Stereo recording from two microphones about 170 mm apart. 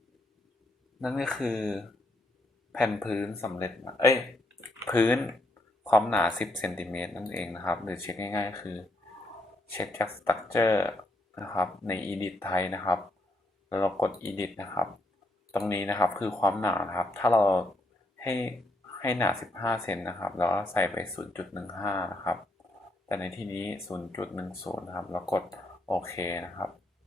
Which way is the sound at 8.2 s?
20° left (ahead or behind).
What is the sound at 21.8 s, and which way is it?
Speech, 15° left (ahead or behind).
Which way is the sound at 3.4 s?
20° left (ahead or behind).